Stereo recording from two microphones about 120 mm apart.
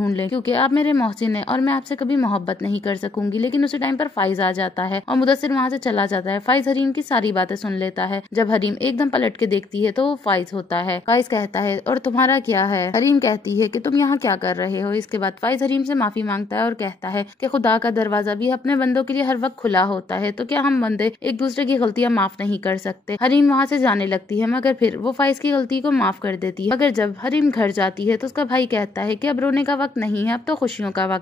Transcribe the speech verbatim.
ढूंढ ले, क्योंकि आप मेरे मोहसिन हैं और मैं आपसे कभी मोहब्बत नहीं कर सकूंगी। लेकिन उसी टाइम पर फाइज आ जाता है और मुदस्सिर वहाँ से चला जाता है। फाइज हरीम की सारी बातें सुन लेता है। जब हरीम एकदम पलट के देखती है तो वो फाइज होता है। फाइज कहता है और तुम्हारा क्या है? हरीम कहती है कि तुम यहाँ क्या कर रहे हो। इसके बाद फाइज हरीम से माफी मांगता है और कहता है कि खुदा का दरवाजा भी अपने बंदों के लिए हर वक्त खुला होता है, तो क्या हम बंदे एक दूसरे की गलतियां माफ नहीं कर सकते। हरीम वहाँ से जाने लगती है मगर फिर वो फाइज की गलती को माफ कर देती है। मगर जब हरीम घर जाती है तो उसका भाई कहता है कि अब रोने का वक्त नहीं है, अब तो खुशियों का वक्त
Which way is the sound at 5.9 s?
50° left (ahead or behind).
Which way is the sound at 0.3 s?
50° left (ahead or behind).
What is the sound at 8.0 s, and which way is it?
Speech, 45° left (ahead or behind).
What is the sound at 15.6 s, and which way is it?
A woman's voice, 20° left (ahead or behind).